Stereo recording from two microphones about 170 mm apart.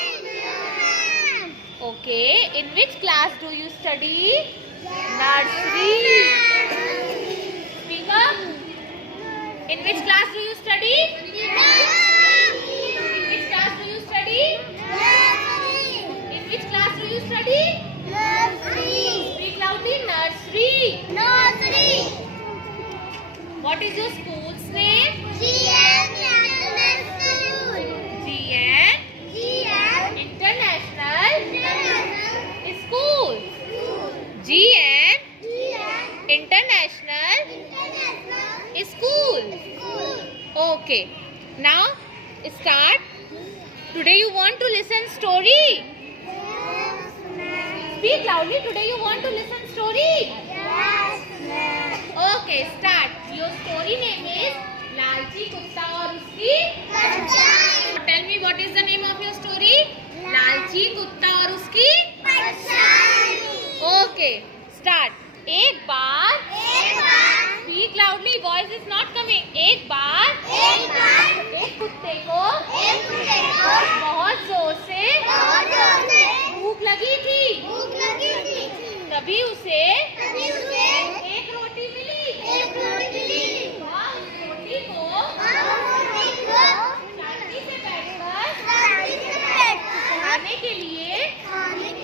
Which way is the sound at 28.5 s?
45° left (ahead or behind).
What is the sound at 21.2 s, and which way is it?
Child singing, 35° left (ahead or behind).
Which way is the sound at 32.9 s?
30° right (ahead or behind).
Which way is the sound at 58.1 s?
60° right (ahead or behind).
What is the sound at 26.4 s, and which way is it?
Music, 60° right (ahead or behind).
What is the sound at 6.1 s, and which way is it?
A child's voice, 65° right (ahead or behind).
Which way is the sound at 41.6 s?
55° right (ahead or behind).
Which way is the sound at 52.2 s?
45° left (ahead or behind).